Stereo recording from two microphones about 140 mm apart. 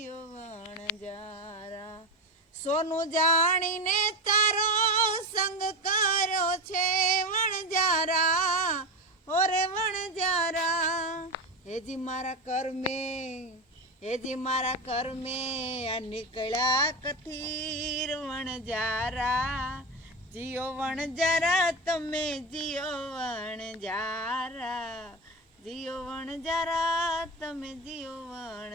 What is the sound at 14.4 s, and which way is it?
Speech, 55° left (ahead or behind).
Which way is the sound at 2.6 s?
60° left (ahead or behind).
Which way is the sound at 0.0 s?
55° left (ahead or behind).